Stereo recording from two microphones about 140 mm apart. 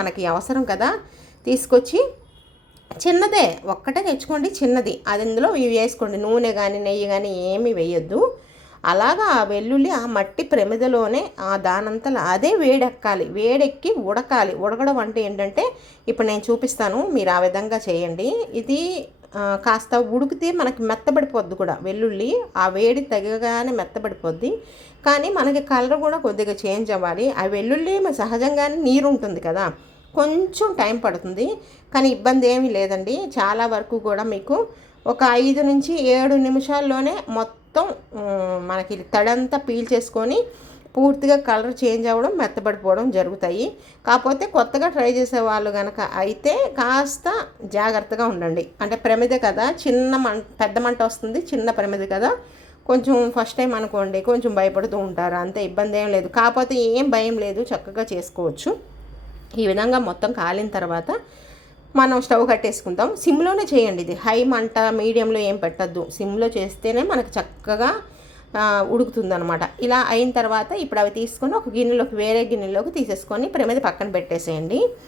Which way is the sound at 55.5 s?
5° right (ahead or behind).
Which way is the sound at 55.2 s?
30° right (ahead or behind).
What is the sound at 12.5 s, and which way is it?
A woman's voice, 35° right (ahead or behind).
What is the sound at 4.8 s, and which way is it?
A woman's voice, centre (ahead or behind).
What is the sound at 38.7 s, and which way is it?
A woman's voice, 5° right (ahead or behind).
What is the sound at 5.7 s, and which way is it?
Speech, 30° right (ahead or behind).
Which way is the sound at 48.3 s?
15° right (ahead or behind).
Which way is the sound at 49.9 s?
15° right (ahead or behind).